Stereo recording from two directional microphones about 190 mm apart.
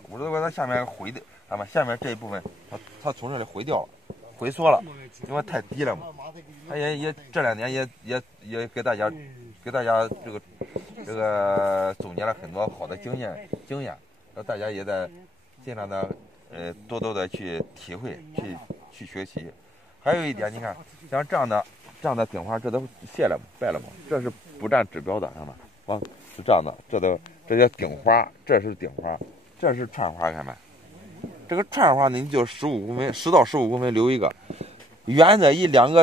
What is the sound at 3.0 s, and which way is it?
Speech, 20° right (ahead or behind).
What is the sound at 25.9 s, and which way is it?
Speech, 30° left (ahead or behind).